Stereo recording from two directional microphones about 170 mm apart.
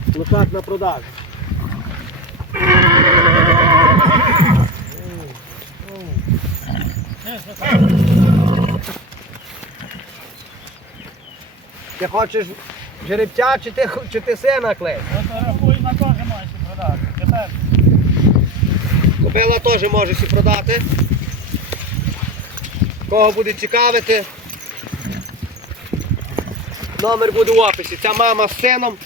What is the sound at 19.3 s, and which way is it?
Speech, 60° right (ahead or behind).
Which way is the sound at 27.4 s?
45° right (ahead or behind).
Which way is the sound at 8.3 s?
30° right (ahead or behind).